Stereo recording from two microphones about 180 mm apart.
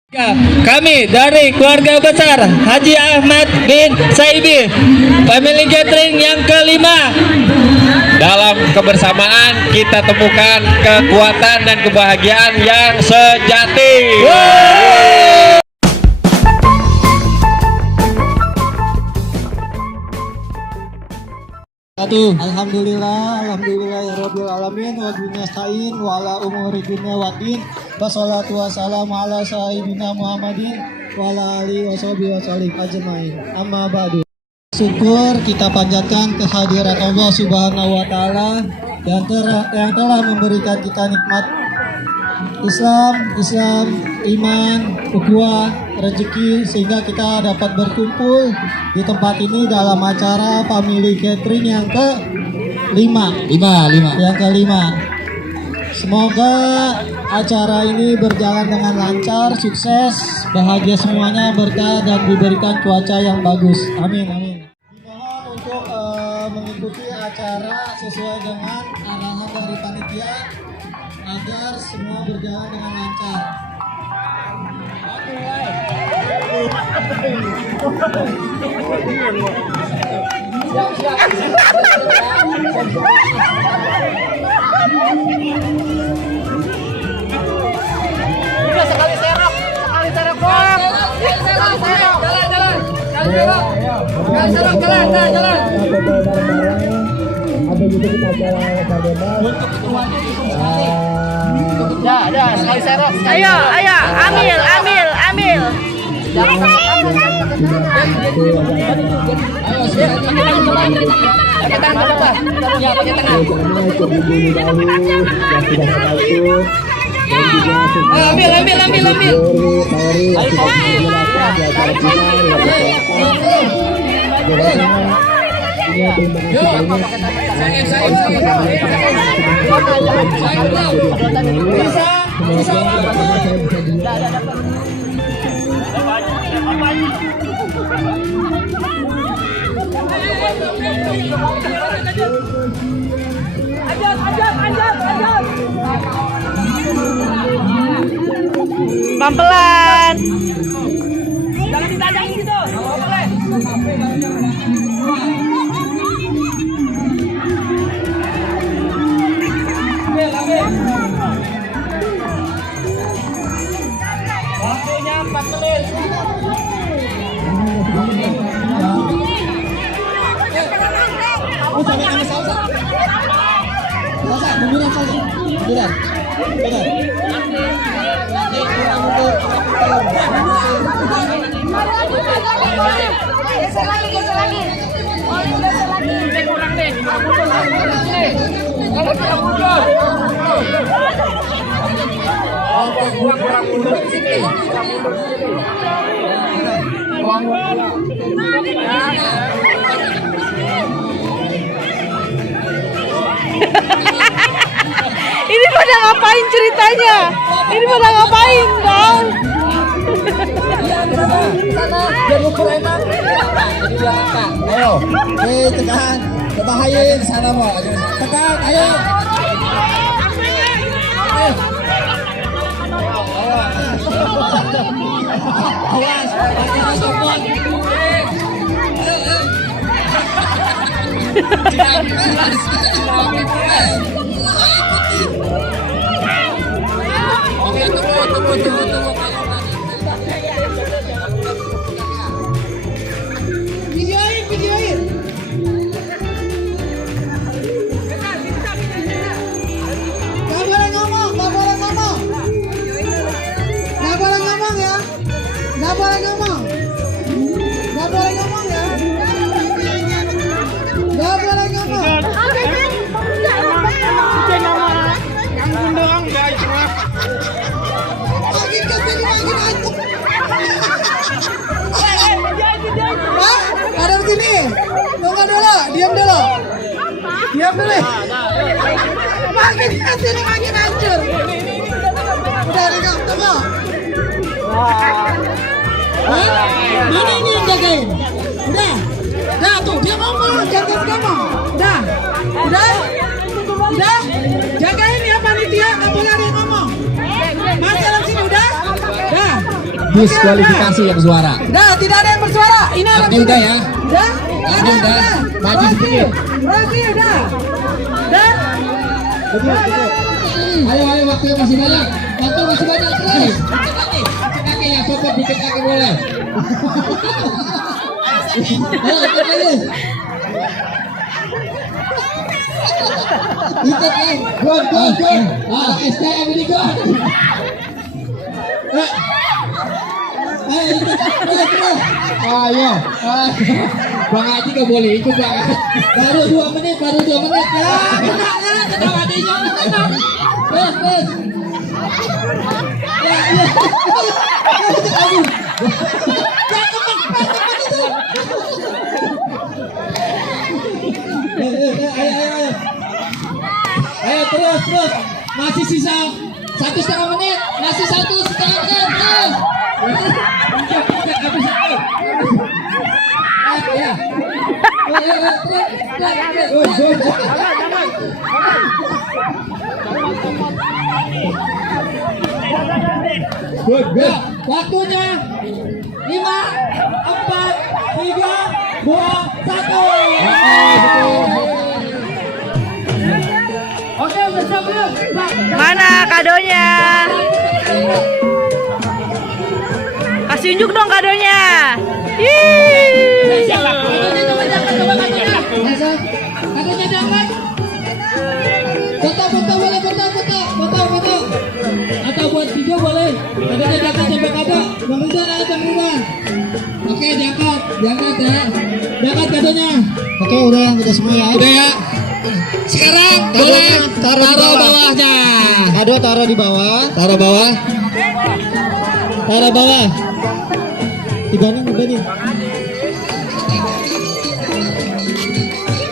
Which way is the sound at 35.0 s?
25° left (ahead or behind).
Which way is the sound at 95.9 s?
Centre (ahead or behind).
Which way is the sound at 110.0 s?
35° left (ahead or behind).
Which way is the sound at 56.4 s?
25° left (ahead or behind).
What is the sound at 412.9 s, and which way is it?
Music, 50° left (ahead or behind).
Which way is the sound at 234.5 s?
40° left (ahead or behind).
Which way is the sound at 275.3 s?
25° left (ahead or behind).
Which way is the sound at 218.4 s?
70° left (ahead or behind).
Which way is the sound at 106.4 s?
30° left (ahead or behind).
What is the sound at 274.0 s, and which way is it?
Chatter, 25° left (ahead or behind).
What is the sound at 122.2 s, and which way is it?
Speech, 45° left (ahead or behind).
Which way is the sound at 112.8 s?
40° left (ahead or behind).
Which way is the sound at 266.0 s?
55° right (ahead or behind).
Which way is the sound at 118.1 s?
50° left (ahead or behind).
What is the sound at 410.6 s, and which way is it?
Music, 55° left (ahead or behind).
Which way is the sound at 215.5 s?
40° left (ahead or behind).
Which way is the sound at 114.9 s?
5° right (ahead or behind).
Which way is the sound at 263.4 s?
25° right (ahead or behind).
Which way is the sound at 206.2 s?
5° right (ahead or behind).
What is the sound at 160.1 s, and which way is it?
Music, centre (ahead or behind).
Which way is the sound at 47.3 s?
25° left (ahead or behind).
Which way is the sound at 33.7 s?
60° right (ahead or behind).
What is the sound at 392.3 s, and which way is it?
Music, centre (ahead or behind).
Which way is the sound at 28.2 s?
15° right (ahead or behind).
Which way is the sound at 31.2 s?
65° right (ahead or behind).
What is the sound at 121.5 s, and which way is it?
Speech, 60° left (ahead or behind).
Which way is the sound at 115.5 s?
65° left (ahead or behind).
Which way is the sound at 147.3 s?
25° left (ahead or behind).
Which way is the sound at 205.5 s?
Centre (ahead or behind).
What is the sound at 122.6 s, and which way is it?
Speech, 90° left.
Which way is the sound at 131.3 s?
Centre (ahead or behind).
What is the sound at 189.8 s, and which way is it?
Music, 35° right (ahead or behind).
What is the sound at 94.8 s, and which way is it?
Speech, 25° left (ahead or behind).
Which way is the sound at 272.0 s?
45° right (ahead or behind).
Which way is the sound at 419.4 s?
55° left (ahead or behind).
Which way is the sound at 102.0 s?
40° left (ahead or behind).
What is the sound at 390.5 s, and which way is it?
Speech, centre (ahead or behind).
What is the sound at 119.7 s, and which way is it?
Speech, 70° left (ahead or behind).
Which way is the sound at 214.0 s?
30° left (ahead or behind).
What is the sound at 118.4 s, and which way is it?
Music, 55° left (ahead or behind).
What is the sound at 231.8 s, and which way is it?
Speech, 70° left (ahead or behind).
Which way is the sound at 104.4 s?
Centre (ahead or behind).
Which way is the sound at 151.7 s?
45° left (ahead or behind).